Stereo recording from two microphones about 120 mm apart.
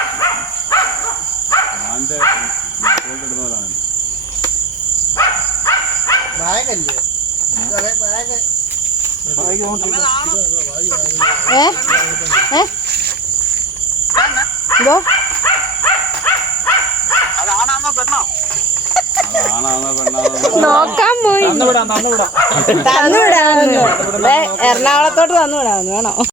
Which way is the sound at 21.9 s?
10° left (ahead or behind).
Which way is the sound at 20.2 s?
5° right (ahead or behind).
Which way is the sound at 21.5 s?
30° left (ahead or behind).